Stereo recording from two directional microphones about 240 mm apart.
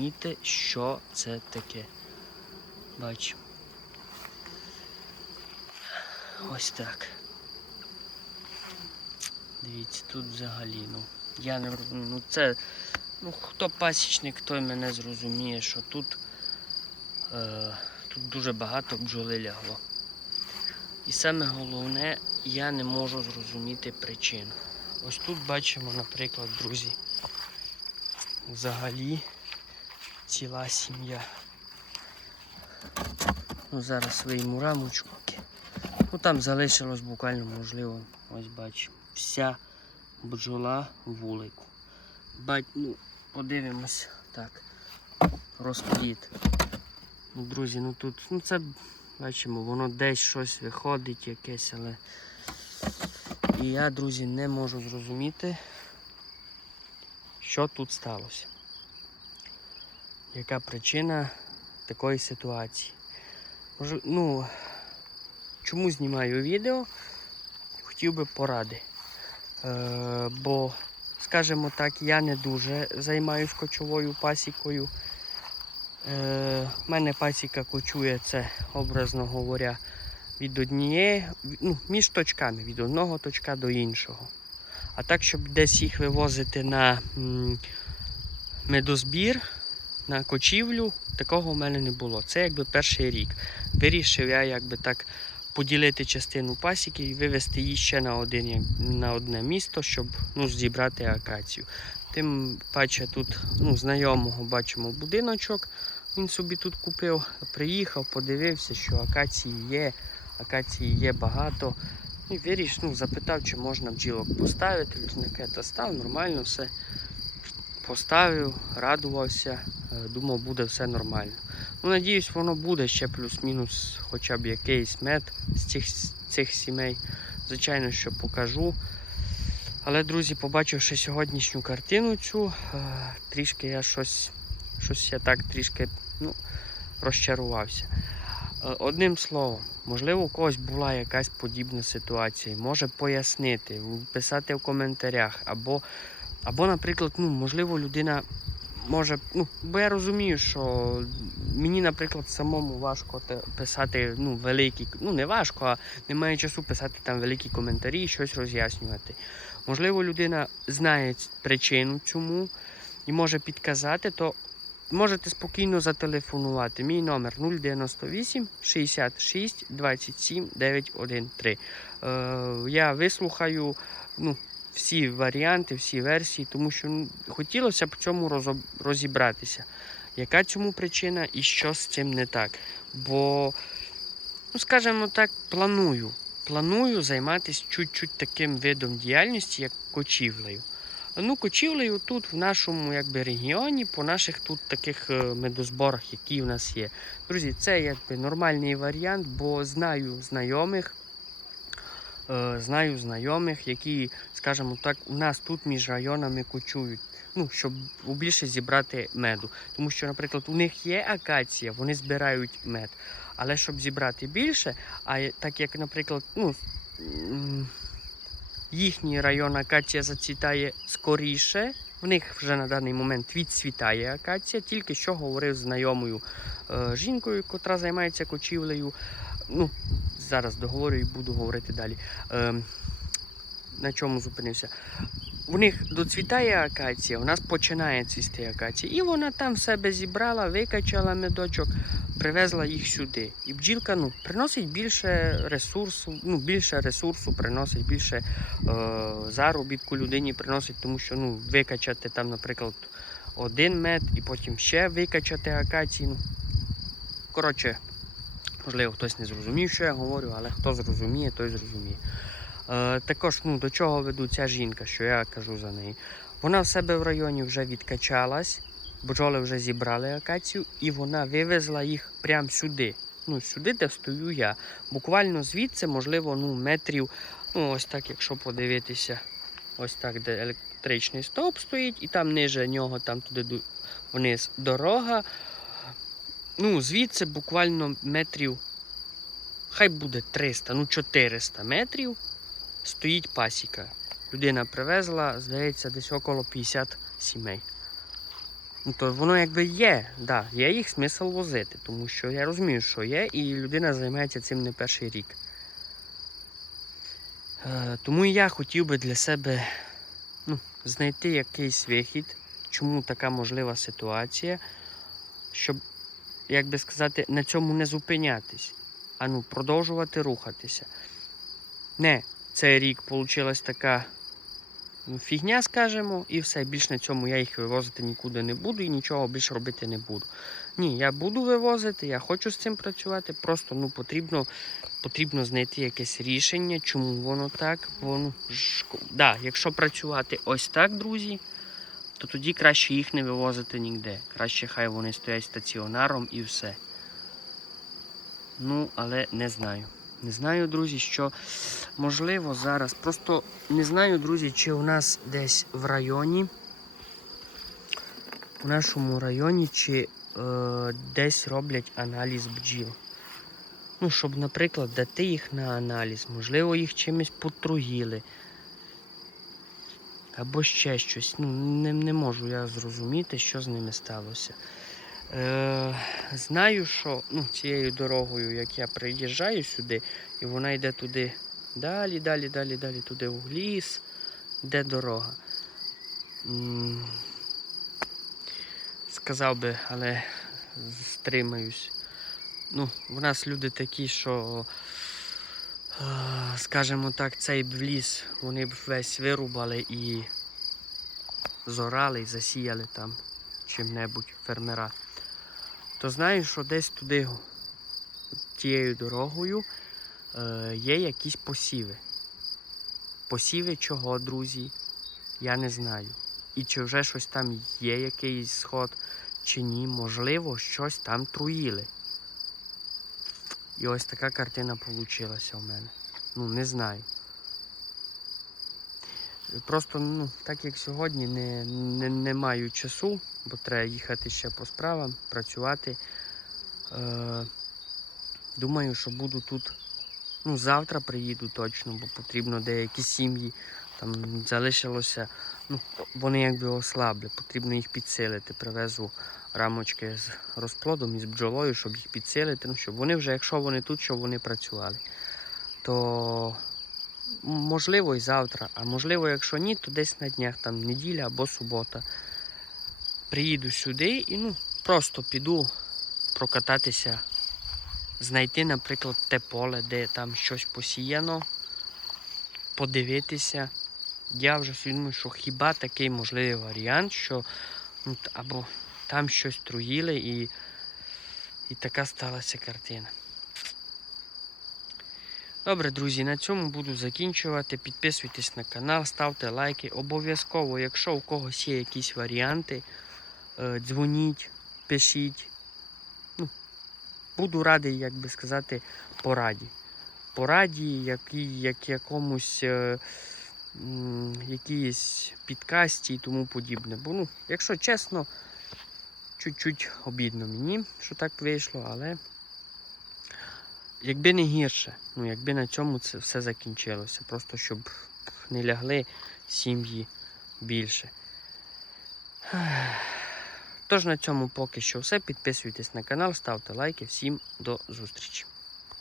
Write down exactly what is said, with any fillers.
Зрозуміти, що це таке. Бачу. Ось так. Дивіться, тут взагалі, ну, я не розумію, ну це, ну хто пасічник, той мене зрозуміє, що тут, е, тут дуже багато бджоли лягло. І саме головне, я не можу зрозуміти причину. Ось тут бачимо, наприклад, друзі, взагалі ціла сім'я. Ну, зараз вийму рамочку. Ну, там залишилось буквально, можливо, ось бачимо, вся бджола вулику. Бать, ну, подивимось, так, розплід. Ну, друзі, ну тут, ну це, бачимо, воно десь щось виходить якесь, але і я, друзі, не можу зрозуміти, що тут сталося. Яка причина такої ситуації. Може, ну, чому знімаю відео, хотів би поради. Е, бо, скажімо так, я не дуже займаюсь кочовою пасікою. Е, в мене пасіка кочує, це, образно говоря, від однієї, ну, між точками, від одного точка до іншого. А так, щоб десь їх вивозити на м, медозбір, на кочівлю, такого в мене не було. Це якби перший рік. Вирішив я якби так поділити частину пасіки і вивезти її ще на, один, на одне місто, щоб, ну, зібрати акацію. Тим паче тут, ну, знайомого бачимо будиночок, він собі тут купив, приїхав, подивився, що акації є, акації є багато. І вирішив, ну, запитав, чи можна бджілок поставити, лісники та став, нормально все. Поставив, радувався, думав, буде все нормально. Ну, надіюсь, воно буде ще плюс-мінус хоча б якийсь мед з цих, з цих сімей. Звичайно, що покажу. Але, друзі, побачивши сьогоднішню картину цю, трішки я щось, щось я так трішки, ну, розчарувався. Одним словом, можливо, у когось була якась подібна ситуація. Може пояснити, писати в коментарях, або Або, наприклад, ну, можливо, людина може, ну, бо я розумію, що мені, наприклад, самому важко писати, ну, великі, ну, не важко, а немає часу писати там великі коментарі і щось роз'яснювати. Можливо, людина знає причину цьому і може підказати, то можете спокійно зателефонувати. Мій номер нуль дев'яносто вісім шістдесят шість двадцять сім дев'ятсот тринадцять. Е, я вислухаю, ну, всі варіанти, всі версії, тому що, ну, хотілося б в цьому розібратися. Яка цьому причина і що з цим не так. Бо, ну, скажімо так, планую. Планую займатися чуть-чуть таким видом діяльності, як кочівлею. Ну, кочівлею тут, в нашому, якби, регіоні, по наших тут таких медозборах, які в нас є. Друзі, це, якби, нормальний варіант, бо знаю знайомих, Знаю знайомих, які, скажімо так, у нас тут між районами кочують, ну, щоб більше зібрати меду. Тому що, наприклад, у них є акація, вони збирають мед. Але щоб зібрати більше, а так як, наприклад, ну, їхній район акація зацвітає скоріше, в них вже на даний момент відцвітає акація, тільки що говорив з знайомою е, жінкою, котра займається кочівлею. Ну, зараз договорю і буду говорити далі. Е, на чому зупинився? У них доцвітає акація, у нас починає цвісти акація. І вона там себе зібрала, викачала медочок, привезла їх сюди. І бджілка, ну, приносить більше ресурсу, ну, більше ресурсу приносить, більше е, заробітку людині приносить, тому що, ну, викачати там, наприклад, один мед і потім ще викачати акації. Ну, коротше, можливо, хтось не зрозумів, що я говорю, але хто зрозуміє, той зрозуміє. Е, також, ну, до чого веду ця жінка, що я кажу за неї. Вона в себе в районі вже відкачалась, Бджоли вже зібрали акацію і вона вивезла їх прямо сюди. Ну, сюди, де стою я. Буквально звідси, можливо, ну, метрів, ну, ось так, якщо подивитися, ось так, де електричний стовп стоїть, і там ниже нього, там туди вниз дорога. Ну, звідси буквально метрів, хай буде триста, ну, чотириста метрів стоїть пасіка. Людина привезла, здається, десь около п'ятдесят сімей. Ну, то воно якби є, да, є їх смисл возити, тому що я розумію, що є, і людина займається цим не перший рік. Е, тому і я хотів би для себе, ну, знайти якийсь вихід, чому така можлива ситуація, щоб, як би сказати, на цьому не зупинятись, а ну, продовжувати рухатися. Не, цей рік вийшла така фігня, скажімо, і все, більш на цьому я їх вивозити нікуди не буду і нічого більше робити не буду. Ні, я буду вивозити, я хочу з цим працювати, просто ну, потрібно, потрібно знайти якесь рішення, чому воно так. Воно... Да, якщо працювати ось так, друзі, то тоді краще їх не вивозити ніде. Краще хай вони стоять стаціонаром і все. Ну, але не знаю. Не знаю, друзі, що можливо зараз. Просто не знаю, друзі, чи у нас десь в районі, у нашому районі, чи е, десь роблять аналіз бджіл. Ну, щоб, наприклад, дати їх на аналіз. Можливо, їх чимось потруїли. Або ще щось. Ну, не, не можу я зрозуміти, що з ними сталося. Е, знаю, що ну, цією дорогою, як я приїжджаю сюди, і вона йде туди далі, далі, далі, далі, туди в ліс, де дорога. М-м, сказав би, але стримаюсь. Ну, в нас люди такі, що, е, скажімо так, цей б ліс вони б весь вирубали і зорали, і засіяли там чим-небудь фермера. То знаю, що десь туди, тією дорогою, е, є якісь посіви. Посіви чого, друзі, я не знаю. І чи вже щось там є, якийсь сход, чи ні, можливо, щось там труїли. І ось така картина вийшла у мене. Ну, не знаю. Просто, ну, так як сьогодні не, не, не маю часу, бо треба їхати ще по справам, працювати. Е, думаю, що буду тут, ну, завтра приїду точно, бо потрібно деякі сім'ї, там залишилося, ну, вони якби ослабли, потрібно їх підсилити. Привезу рамочки з розплодом і з бджолою, щоб їх підсилити, ну, щоб вони вже, якщо вони тут, щоб вони працювали. То можливо і завтра, а можливо, якщо ні, то десь на днях, там неділя або субота. Приїду сюди і ну, просто піду прокататися, знайти, наприклад, те поле, де там щось посіяно, подивитися. Я вже думаю, що хіба такий можливий варіант, що ну, або там щось труїли і, і така сталася картина. Добре, друзі, на цьому буду закінчувати. Підписуйтесь на канал, ставте лайки. Обов'язково, якщо у когось є якісь варіанти, дзвоніть, пишіть. Ну, буду радий, як би сказати, пораді. Пораді, як, як якомусь е, якійсь підкасті і тому подібне. Бо, ну, якщо чесно, чуть-чуть обідно мені, що так вийшло, але якби не гірше, ну якби на цьому це все закінчилося, просто щоб не лягли сім'ї більше. Тож на цьому поки що все. Підписуйтесь на канал, ставте лайки. Всім до зустрічі.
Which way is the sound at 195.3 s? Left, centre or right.
Centre.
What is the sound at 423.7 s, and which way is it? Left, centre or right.
Insect, centre.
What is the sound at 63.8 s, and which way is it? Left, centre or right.
Cricket, centre.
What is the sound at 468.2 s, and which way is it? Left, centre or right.
Cricket, centre.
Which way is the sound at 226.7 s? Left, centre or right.
Centre.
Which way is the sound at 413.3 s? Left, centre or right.
Centre.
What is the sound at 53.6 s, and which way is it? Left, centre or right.
Speech, centre.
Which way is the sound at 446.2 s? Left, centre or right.
Centre.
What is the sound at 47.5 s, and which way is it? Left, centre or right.
Speech, centre.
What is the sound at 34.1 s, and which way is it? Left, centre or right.
Speech, centre.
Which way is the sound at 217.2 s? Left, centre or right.
Centre.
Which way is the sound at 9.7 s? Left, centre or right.
Centre.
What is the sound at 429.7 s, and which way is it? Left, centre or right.
Insect, centre.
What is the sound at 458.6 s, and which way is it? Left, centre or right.
Insect, centre.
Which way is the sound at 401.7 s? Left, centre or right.
Centre.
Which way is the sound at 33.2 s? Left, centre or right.
Centre.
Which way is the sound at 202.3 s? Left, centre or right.
Centre.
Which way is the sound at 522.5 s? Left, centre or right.
Centre.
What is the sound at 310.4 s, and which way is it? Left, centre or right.
Cricket, centre.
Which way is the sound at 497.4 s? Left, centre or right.
Centre.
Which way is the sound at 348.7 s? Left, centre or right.
Centre.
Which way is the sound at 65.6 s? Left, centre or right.
Centre.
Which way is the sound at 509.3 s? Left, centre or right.
Centre.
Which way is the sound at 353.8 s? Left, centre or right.
Centre.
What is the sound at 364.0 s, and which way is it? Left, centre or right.
Speech, centre.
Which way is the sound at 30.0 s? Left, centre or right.
Centre.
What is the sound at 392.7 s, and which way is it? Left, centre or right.
Cricket, centre.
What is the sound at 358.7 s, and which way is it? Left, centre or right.
Insect, centre.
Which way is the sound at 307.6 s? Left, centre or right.
Centre.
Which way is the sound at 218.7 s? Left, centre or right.
Centre.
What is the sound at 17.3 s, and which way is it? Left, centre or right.
Cricket, centre.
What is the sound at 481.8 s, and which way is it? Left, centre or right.
Cricket, centre.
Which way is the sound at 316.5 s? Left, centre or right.
Centre.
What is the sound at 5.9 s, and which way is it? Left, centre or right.
Cricket, centre.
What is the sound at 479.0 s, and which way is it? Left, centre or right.
Cricket, centre.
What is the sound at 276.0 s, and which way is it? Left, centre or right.
Cricket, centre.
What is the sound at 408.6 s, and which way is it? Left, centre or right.
Cricket, centre.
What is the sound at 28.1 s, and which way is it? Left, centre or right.
Cricket, centre.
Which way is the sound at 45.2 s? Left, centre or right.
Centre.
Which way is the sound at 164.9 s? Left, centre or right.
Centre.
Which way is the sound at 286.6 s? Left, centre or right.
Centre.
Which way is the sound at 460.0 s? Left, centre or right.
Centre.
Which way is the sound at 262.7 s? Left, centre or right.
Centre.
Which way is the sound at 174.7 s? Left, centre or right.
Centre.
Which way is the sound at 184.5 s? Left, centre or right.
Centre.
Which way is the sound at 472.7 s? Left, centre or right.
Centre.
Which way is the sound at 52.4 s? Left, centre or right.
Centre.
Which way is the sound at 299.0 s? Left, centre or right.
Centre.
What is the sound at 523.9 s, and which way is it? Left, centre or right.
Speech, centre.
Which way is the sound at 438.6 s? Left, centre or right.
Centre.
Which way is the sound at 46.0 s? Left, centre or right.
Centre.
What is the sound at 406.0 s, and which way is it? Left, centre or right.
Cricket, centre.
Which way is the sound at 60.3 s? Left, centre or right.
Centre.